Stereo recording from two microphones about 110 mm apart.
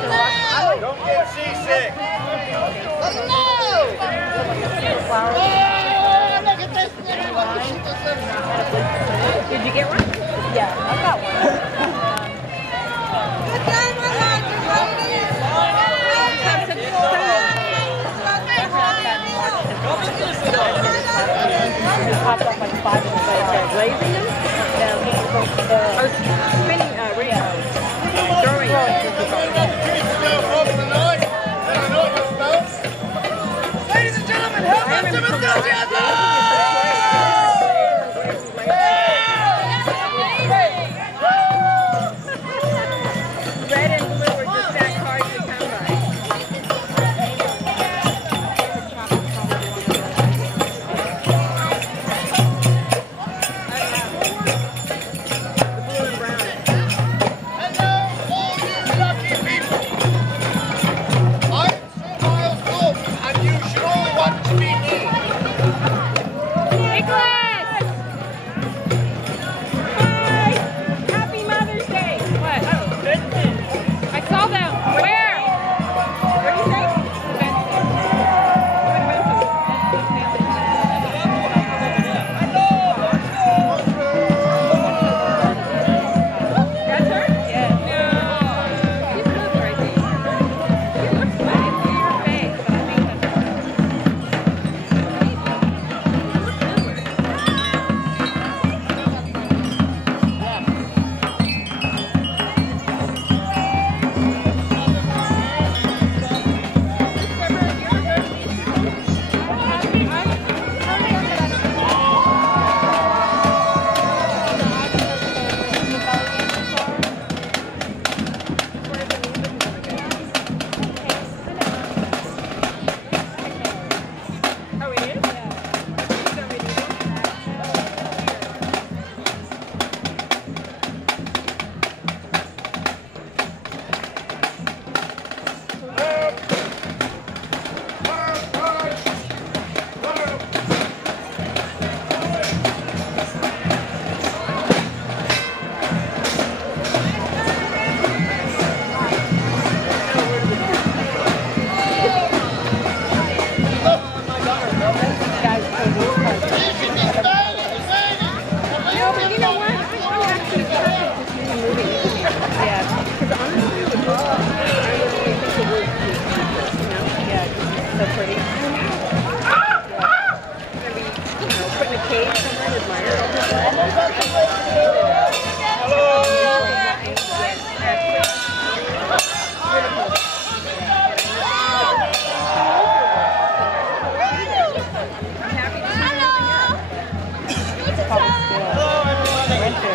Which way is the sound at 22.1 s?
15° left (ahead or behind).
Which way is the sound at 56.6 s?
30° right (ahead or behind).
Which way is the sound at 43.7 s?
15° left (ahead or behind).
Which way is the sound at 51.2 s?
15° right (ahead or behind).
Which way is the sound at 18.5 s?
5° right (ahead or behind).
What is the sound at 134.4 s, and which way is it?
Music, 40° right (ahead or behind).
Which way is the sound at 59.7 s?
35° right (ahead or behind).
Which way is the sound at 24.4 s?
15° left (ahead or behind).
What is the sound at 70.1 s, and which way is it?
Music, 15° left (ahead or behind).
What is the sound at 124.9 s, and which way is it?
Music, 20° right (ahead or behind).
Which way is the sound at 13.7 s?
5° right (ahead or behind).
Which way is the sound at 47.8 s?
5° right (ahead or behind).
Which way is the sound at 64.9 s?
40° right (ahead or behind).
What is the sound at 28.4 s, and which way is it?
Music, 15° left (ahead or behind).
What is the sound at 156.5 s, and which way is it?
Chatter, 30° right (ahead or behind).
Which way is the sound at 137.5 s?
40° right (ahead or behind).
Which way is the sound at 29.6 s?
5° left (ahead or behind).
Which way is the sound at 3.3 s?
10° right (ahead or behind).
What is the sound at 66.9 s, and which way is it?
Music, 10° left (ahead or behind).